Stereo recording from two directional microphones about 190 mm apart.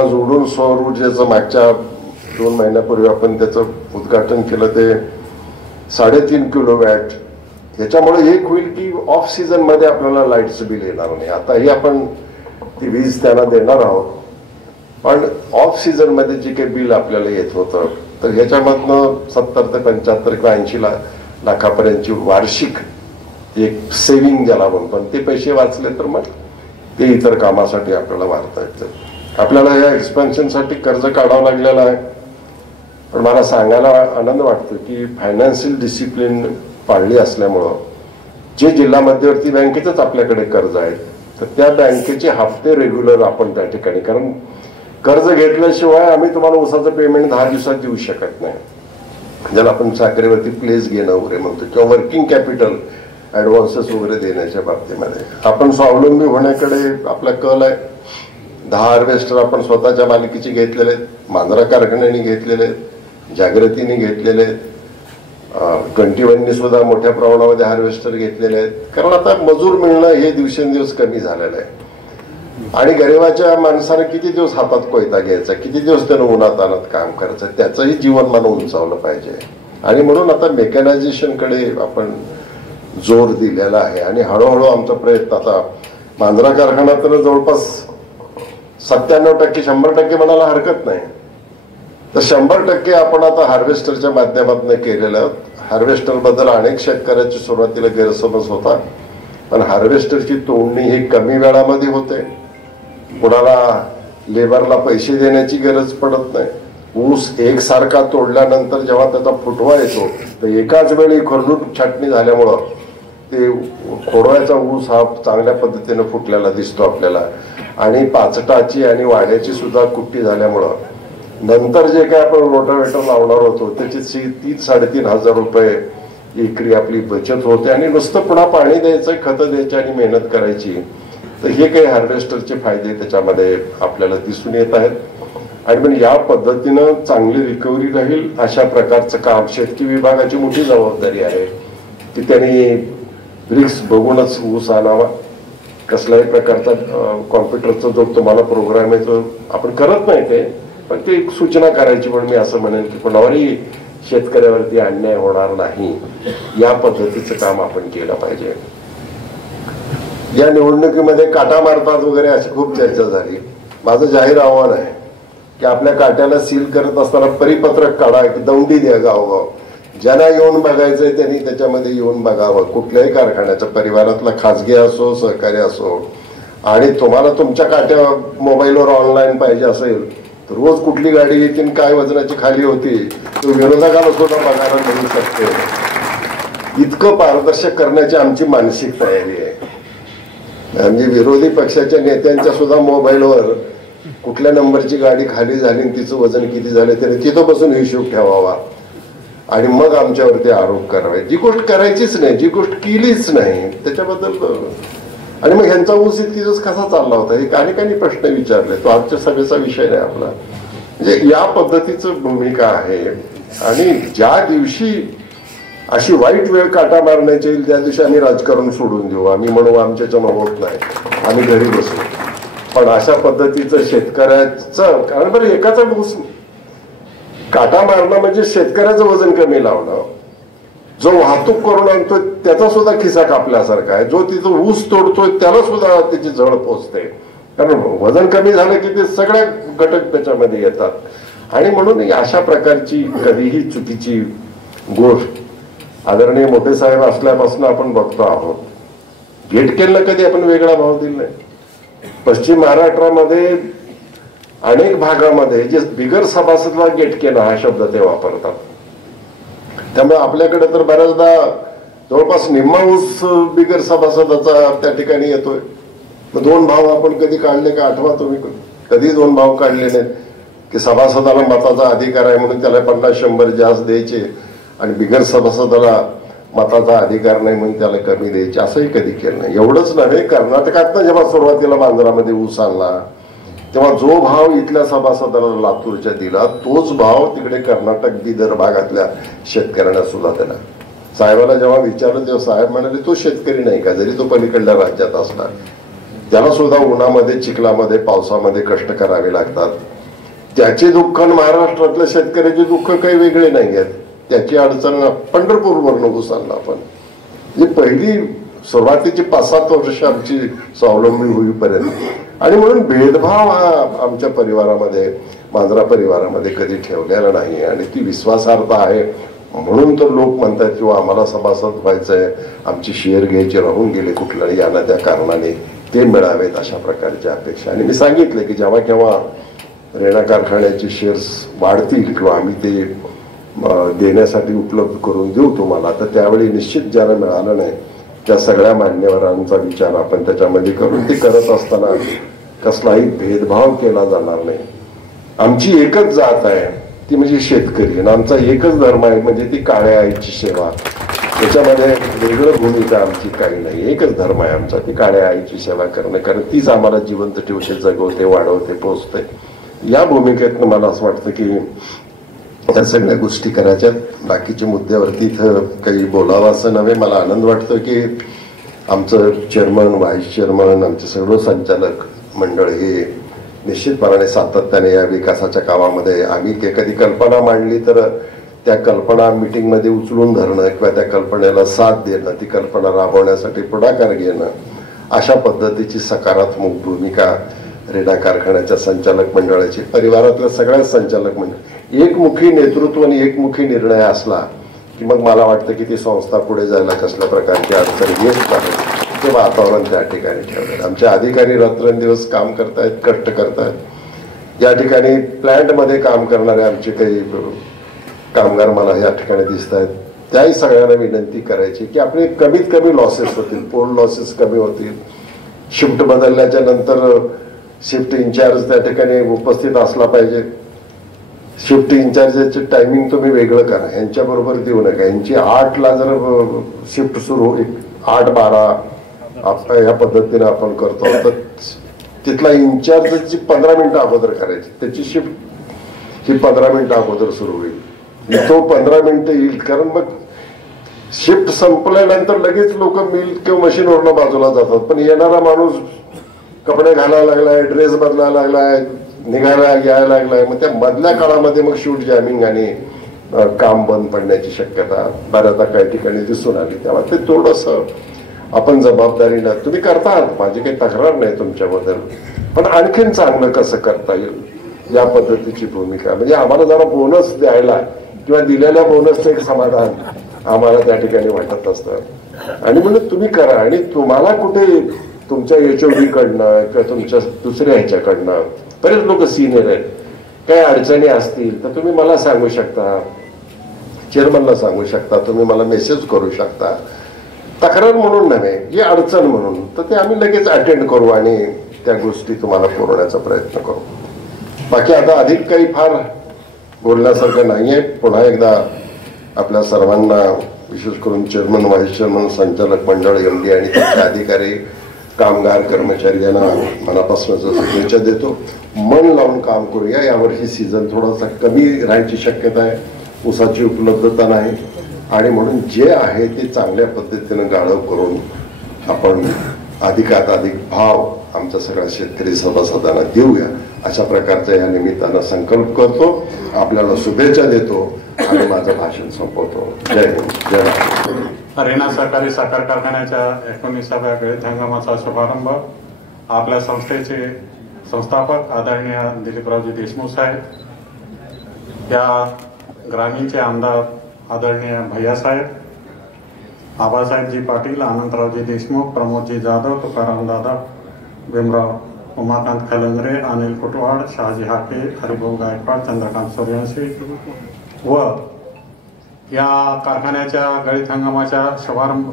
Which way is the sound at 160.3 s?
25° left (ahead or behind).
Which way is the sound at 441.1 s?
25° left (ahead or behind).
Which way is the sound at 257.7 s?
25° left (ahead or behind).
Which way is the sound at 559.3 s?
25° left (ahead or behind).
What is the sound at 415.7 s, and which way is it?
A man's voice, 25° left (ahead or behind).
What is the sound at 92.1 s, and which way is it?
A man's voice, 25° left (ahead or behind).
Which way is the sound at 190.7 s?
25° left (ahead or behind).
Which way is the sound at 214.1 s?
25° left (ahead or behind).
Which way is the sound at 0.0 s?
25° left (ahead or behind).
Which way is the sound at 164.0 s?
25° left (ahead or behind).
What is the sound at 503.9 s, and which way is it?
A man's voice, 25° left (ahead or behind).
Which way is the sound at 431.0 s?
15° left (ahead or behind).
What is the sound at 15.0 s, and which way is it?
A man's voice, 25° left (ahead or behind).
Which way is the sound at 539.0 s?
45° left (ahead or behind).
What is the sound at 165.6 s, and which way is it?
A man's voice, 25° left (ahead or behind).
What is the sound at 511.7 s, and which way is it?
A man's voice, 30° left (ahead or behind).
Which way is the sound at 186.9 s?
25° left (ahead or behind).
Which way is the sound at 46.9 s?
25° left (ahead or behind).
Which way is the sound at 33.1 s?
25° left (ahead or behind).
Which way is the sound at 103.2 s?
25° left (ahead or behind).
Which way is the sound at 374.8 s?
25° left (ahead or behind).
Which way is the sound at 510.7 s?
50° left (ahead or behind).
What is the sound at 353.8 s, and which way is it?
A man's voice, 25° left (ahead or behind).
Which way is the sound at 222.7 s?
25° left (ahead or behind).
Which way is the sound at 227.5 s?
25° left (ahead or behind).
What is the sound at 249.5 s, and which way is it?
A man's voice, 25° left (ahead or behind).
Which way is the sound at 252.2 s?
25° left (ahead or behind).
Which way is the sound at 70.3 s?
25° left (ahead or behind).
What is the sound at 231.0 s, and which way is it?
A man's voice, 25° left (ahead or behind).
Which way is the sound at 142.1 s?
25° left (ahead or behind).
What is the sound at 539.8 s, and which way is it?
A man's voice, 30° left (ahead or behind).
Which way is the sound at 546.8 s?
30° left (ahead or behind).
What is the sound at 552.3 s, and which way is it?
A man's voice, 45° left (ahead or behind).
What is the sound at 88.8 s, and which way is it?
A man's voice, 25° left (ahead or behind).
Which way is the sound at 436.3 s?
25° left (ahead or behind).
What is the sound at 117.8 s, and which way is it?
A man's voice, 25° left (ahead or behind).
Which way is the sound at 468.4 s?
25° left (ahead or behind).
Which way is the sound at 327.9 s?
25° left (ahead or behind).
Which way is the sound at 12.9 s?
25° left (ahead or behind).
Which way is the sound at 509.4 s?
25° left (ahead or behind).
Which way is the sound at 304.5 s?
25° left (ahead or behind).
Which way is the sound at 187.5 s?
25° left (ahead or behind).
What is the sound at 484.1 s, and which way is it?
A man's voice, 25° left (ahead or behind).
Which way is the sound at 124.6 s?
25° left (ahead or behind).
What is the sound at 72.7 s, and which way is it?
A man's voice, 25° left (ahead or behind).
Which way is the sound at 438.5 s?
25° left (ahead or behind).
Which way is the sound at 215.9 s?
25° left (ahead or behind).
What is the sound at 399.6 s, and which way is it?
A man's voice, 25° left (ahead or behind).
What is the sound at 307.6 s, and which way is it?
A man's voice, 25° left (ahead or behind).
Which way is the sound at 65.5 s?
25° left (ahead or behind).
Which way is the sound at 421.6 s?
25° left (ahead or behind).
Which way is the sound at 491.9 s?
25° left (ahead or behind).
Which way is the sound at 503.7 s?
15° left (ahead or behind).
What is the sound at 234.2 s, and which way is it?
A man's voice, 25° left (ahead or behind).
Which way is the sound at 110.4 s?
25° left (ahead or behind).